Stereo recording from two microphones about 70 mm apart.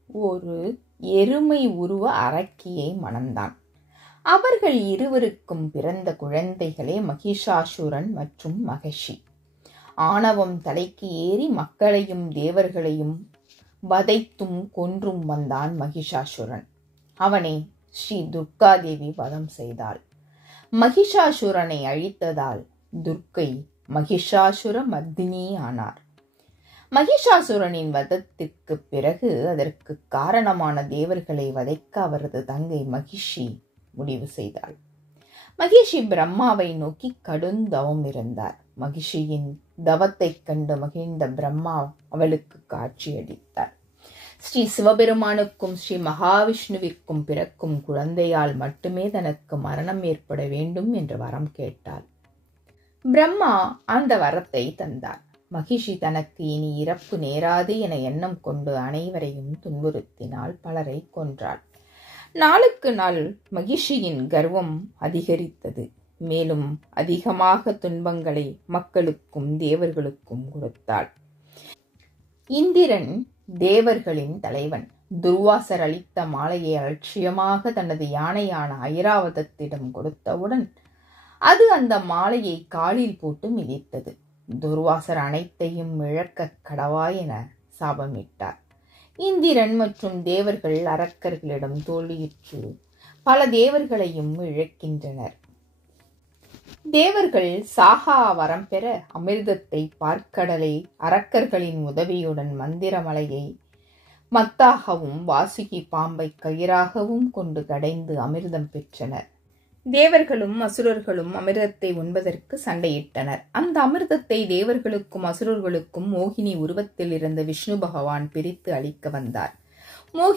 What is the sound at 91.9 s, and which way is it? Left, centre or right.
Speech, right.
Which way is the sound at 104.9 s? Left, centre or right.
Right.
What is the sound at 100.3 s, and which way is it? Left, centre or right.
Speech, right.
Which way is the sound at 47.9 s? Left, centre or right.
Right.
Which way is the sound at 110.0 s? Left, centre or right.
Right.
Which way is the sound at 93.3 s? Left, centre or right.
Right.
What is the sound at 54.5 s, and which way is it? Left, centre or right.
Speech, right.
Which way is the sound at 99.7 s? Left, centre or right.
Right.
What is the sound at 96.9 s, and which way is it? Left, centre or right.
Speech, right.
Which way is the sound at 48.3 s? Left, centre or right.
Right.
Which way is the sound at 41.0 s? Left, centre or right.
Right.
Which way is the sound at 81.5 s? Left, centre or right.
Right.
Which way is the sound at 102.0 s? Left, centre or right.
Right.